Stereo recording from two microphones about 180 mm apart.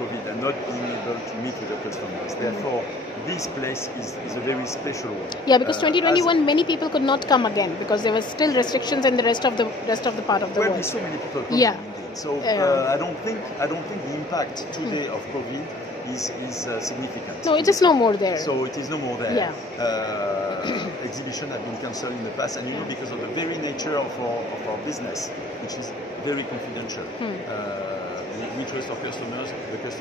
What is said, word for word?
COVID and not being able to meet with the customers. Therefore, this place is, is a very special one. Yeah, because uh, twenty twenty-one, many people could not come again because there were still restrictions in the rest of the rest of the part of the world. So many people come. Yeah. So uh, I don't think I don't think the impact today mm. of COVID is is uh, significant. No, it is no more there. So it is no more there. Yeah. Uh, exhibition have been cancelled in the past, and you know, because of the very nature of our of our business, which is very confidential. Hmm. Uh, we, we trust our customers. The customers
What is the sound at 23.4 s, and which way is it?
A man's voice, 20° left (ahead or behind).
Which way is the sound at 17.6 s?
20° left (ahead or behind).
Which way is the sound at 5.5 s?
25° left (ahead or behind).